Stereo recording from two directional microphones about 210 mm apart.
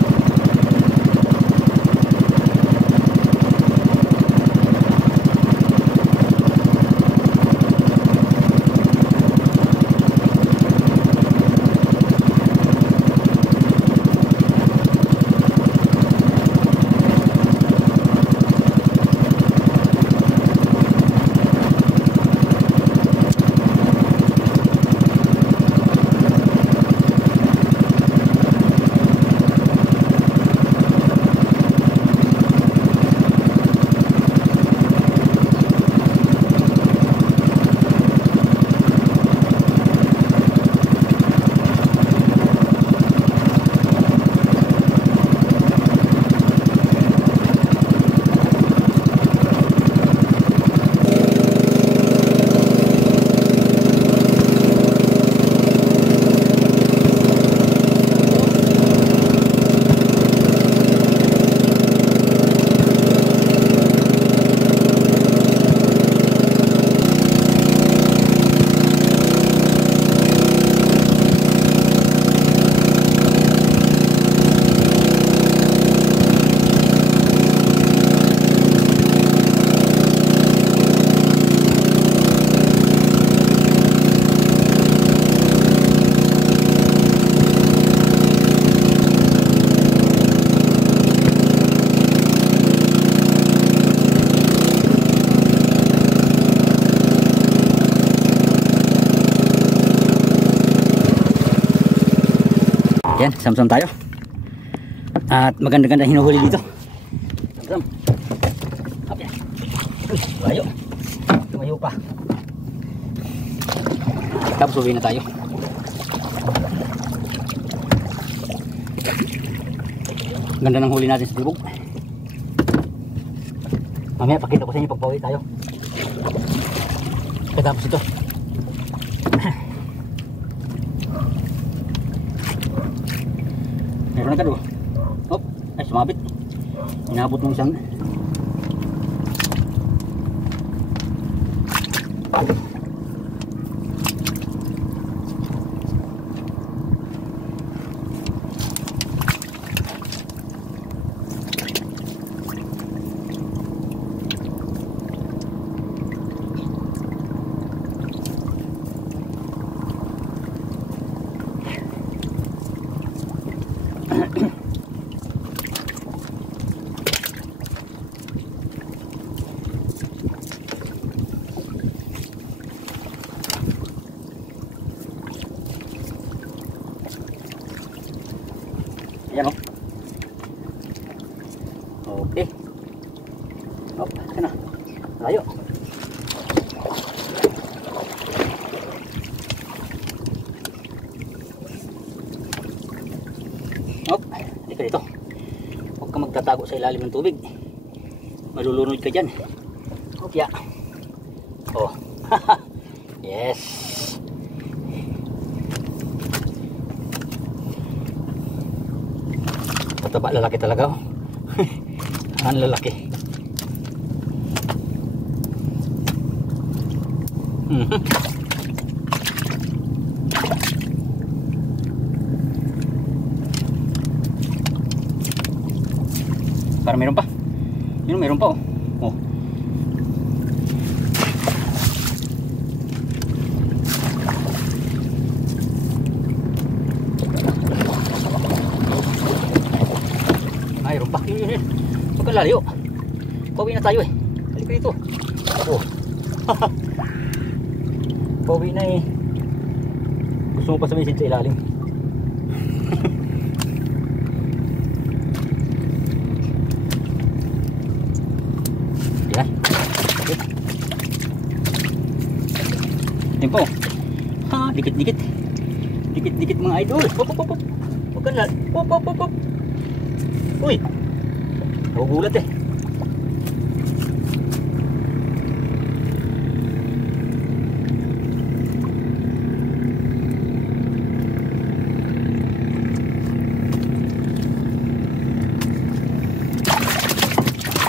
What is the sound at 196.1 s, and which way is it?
Speech, centre (ahead or behind).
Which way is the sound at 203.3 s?
5° left (ahead or behind).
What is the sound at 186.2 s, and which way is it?
Boat, 20° left (ahead or behind).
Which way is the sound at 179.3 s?
5° left (ahead or behind).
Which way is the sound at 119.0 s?
45° right (ahead or behind).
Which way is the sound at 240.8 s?
Centre (ahead or behind).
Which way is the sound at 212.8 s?
Centre (ahead or behind).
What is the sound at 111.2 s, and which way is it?
Boat, 5° left (ahead or behind).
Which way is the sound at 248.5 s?
5° left (ahead or behind).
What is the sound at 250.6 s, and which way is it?
Speech, 10° left (ahead or behind).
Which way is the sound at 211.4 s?
5° left (ahead or behind).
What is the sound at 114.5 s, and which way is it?
Speech, 5° left (ahead or behind).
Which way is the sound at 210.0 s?
5° left (ahead or behind).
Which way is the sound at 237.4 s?
20° left (ahead or behind).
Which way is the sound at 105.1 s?
10° left (ahead or behind).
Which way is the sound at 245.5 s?
20° right (ahead or behind).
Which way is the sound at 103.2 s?
5° left (ahead or behind).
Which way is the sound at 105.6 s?
Centre (ahead or behind).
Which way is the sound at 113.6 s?
20° right (ahead or behind).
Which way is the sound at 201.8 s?
Centre (ahead or behind).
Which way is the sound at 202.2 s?
5° left (ahead or behind).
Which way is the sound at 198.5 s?
Centre (ahead or behind).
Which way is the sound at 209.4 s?
5° left (ahead or behind).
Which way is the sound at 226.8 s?
Centre (ahead or behind).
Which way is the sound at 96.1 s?
20° right (ahead or behind).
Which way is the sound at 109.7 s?
25° right (ahead or behind).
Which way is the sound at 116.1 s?
15° right (ahead or behind).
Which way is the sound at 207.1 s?
5° left (ahead or behind).